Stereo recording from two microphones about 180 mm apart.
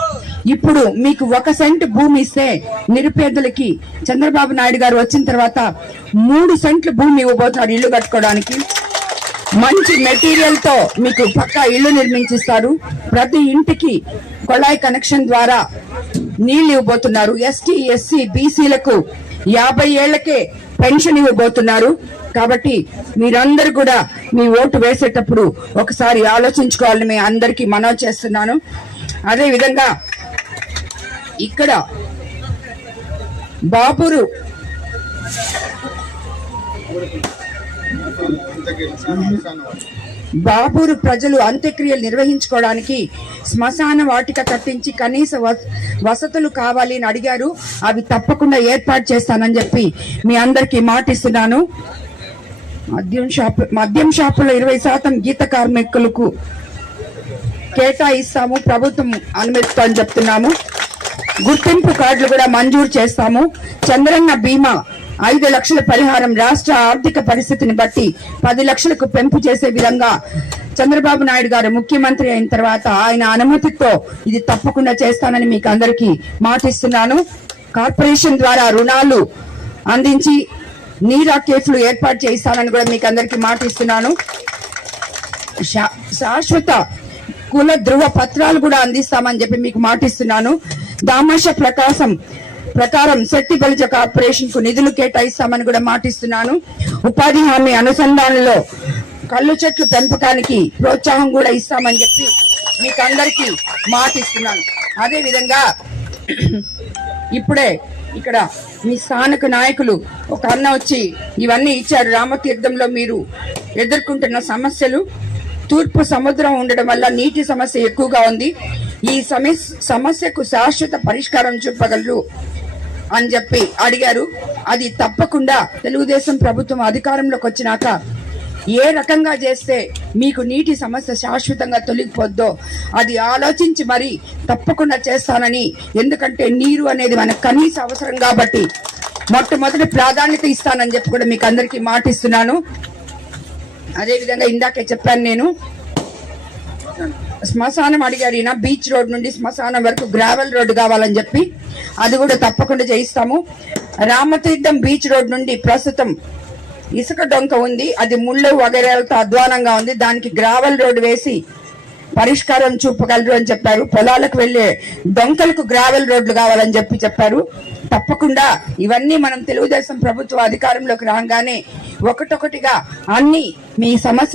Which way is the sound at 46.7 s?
Centre (ahead or behind).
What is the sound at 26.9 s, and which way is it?
Speech, 5° left (ahead or behind).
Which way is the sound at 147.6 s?
5° left (ahead or behind).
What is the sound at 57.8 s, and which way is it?
Speech, centre (ahead or behind).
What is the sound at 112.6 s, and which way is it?
Speech, centre (ahead or behind).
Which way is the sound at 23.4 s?
15° left (ahead or behind).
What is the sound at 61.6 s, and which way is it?
Speech, 5° right (ahead or behind).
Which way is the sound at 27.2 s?
15° left (ahead or behind).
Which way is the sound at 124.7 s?
Centre (ahead or behind).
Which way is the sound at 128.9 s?
Centre (ahead or behind).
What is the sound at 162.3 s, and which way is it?
A man's voice, 5° left (ahead or behind).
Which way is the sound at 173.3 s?
10° right (ahead or behind).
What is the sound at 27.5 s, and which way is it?
Speech, centre (ahead or behind).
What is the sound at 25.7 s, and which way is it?
A man's voice, 15° left (ahead or behind).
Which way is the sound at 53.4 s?
5° right (ahead or behind).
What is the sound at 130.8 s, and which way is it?
Speech, centre (ahead or behind).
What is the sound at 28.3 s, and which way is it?
A man's voice, 15° left (ahead or behind).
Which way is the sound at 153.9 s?
10° left (ahead or behind).